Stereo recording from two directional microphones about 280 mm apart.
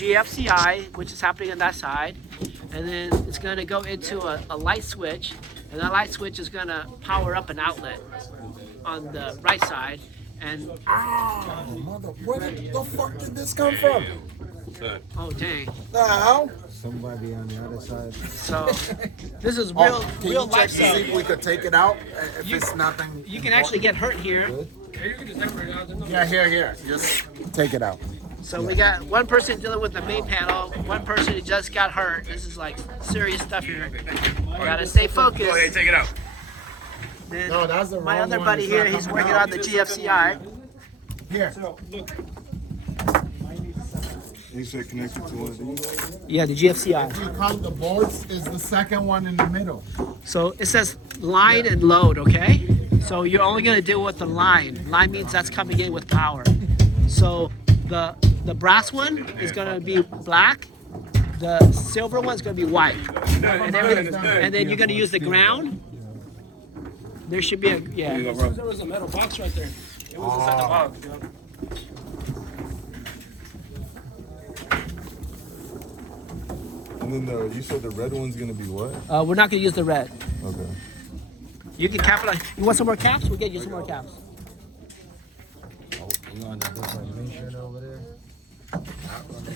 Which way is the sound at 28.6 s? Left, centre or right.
Centre.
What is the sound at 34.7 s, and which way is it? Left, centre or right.
Speech, centre.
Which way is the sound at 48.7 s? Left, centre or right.
Right.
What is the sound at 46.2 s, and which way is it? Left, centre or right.
Speech, left.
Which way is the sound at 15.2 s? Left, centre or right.
Centre.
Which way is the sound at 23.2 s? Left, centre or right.
Left.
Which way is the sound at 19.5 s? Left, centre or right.
Centre.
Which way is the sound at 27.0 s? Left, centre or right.
Left.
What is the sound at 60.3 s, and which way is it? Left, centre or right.
Speech, centre.